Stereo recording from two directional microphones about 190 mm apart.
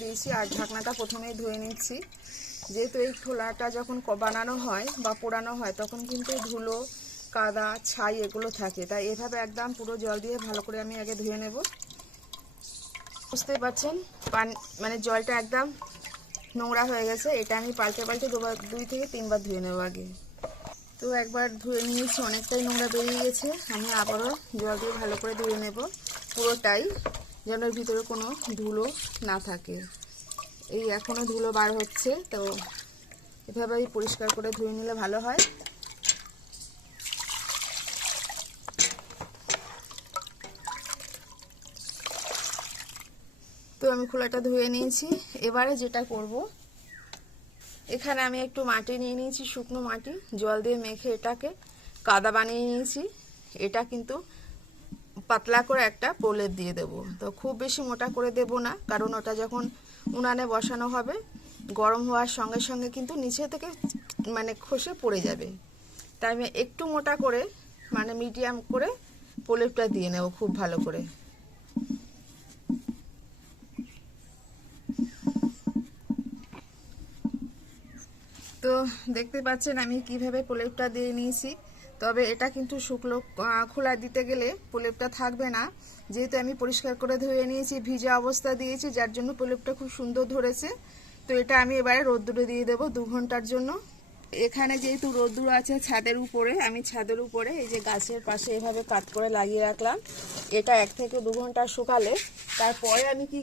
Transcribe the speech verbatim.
দিয়েছি আর ঢাকনাটা প্রথমেই ধুয়ে নিচ্ছি। যেহেতু এই খোলাটা যখন বানানো হয় বা পোড়ানো হয় তখন কিন্তু ধুলো কাদা ছাই এগুলো থাকে, তাই এভাবে একদম পুরো জল দিয়ে ভালো করে আমি আগে ধুয়ে নেব। বুঝতেই পারছেন পানি মানে জলটা একদম নোংরা হয়ে গেছে, এটা আমি পাল্টে পাল্টে দুবার দুই থেকে তিনবার ধুয়ে নেব আগে। তো একবার ধুয়ে নিয়েছি, অনেকটাই নোংরা বেরিয়ে গেছে, আমি আবারও জল দিয়ে ভালো করে ধুয়ে নেব পুরোটাই, যেন এর ভিতরে কোনো ধুলো না থাকে। এই এখনও ধুলো বার হচ্ছে, তো এভাবেই পরিষ্কার করে ধুয়ে নিলে ভালো হয়। তো আমি খোলাটা ধুয়ে নিয়েছি। এবারে যেটা করব, এখানে আমি একটু মাটি নিয়ে নিয়েছি, শুকনো মাটি, জল দিয়ে মেখে এটাকে কাদা বানিয়ে নিয়েছি। এটা কিন্তু পাতলা করে একটা প্রলেপ দিয়ে দেব। তো খুব বেশি মোটা করে দেব না, কারণ ওটা যখন উনানে বসানো হবে গরম হওয়ার সঙ্গে সঙ্গে কিন্তু নিচে থেকে মানে খসে পড়ে যাবে। তাই আমি একটু মোটা করে মানে মিডিয়াম করে প্রলেপটা দিয়ে নেব খুব ভালো করে। তো দেখতে পাচ্ছেন আমি কিভাবে প্রলেপটা দিয়ে নিয়েছি। তবে এটা কিন্তু শুকনো খোলা দিতে গেলে প্রলেপটা থাকবে না, যেহেতু আমি পরিষ্কার করে ধুয়ে নিয়েছি, ভিজা অবস্থা দিয়েছি, যার জন্য প্রলেপটা খুব সুন্দর ধরেছে। তো এটা আমি এবারে রোদ্দুরে দিয়ে দেবো দু ঘন্টার জন্য। এখানে যেহেতু রোদ্দুর আছে ছাদের উপরে, আমি ছাদের উপরে এই যে গাছের পাশে এভাবে কাট করে লাগিয়ে রাখলাম। এটা এক থেকে দু ঘন্টা শুকালে তারপরে আমি কি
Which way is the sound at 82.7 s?
5° left (ahead or behind).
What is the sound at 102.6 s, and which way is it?
Speech, 50° left (ahead or behind).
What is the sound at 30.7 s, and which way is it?
Speech, 25° left (ahead or behind).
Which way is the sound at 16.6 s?
15° left (ahead or behind).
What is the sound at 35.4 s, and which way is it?
Cutlery, 70° left (ahead or behind).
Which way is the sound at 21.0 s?
20° left (ahead or behind).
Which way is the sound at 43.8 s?
20° left (ahead or behind).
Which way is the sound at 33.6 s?
20° left (ahead or behind).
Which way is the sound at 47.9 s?
Centre (ahead or behind).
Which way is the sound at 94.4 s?
45° left (ahead or behind).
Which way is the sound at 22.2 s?
20° left (ahead or behind).